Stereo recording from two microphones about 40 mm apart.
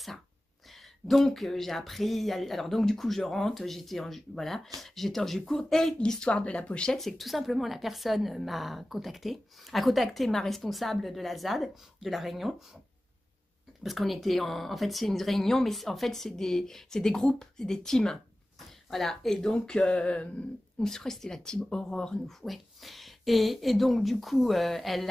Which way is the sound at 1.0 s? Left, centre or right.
Centre.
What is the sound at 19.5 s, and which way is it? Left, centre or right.
Speech, left.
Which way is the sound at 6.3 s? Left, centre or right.
Left.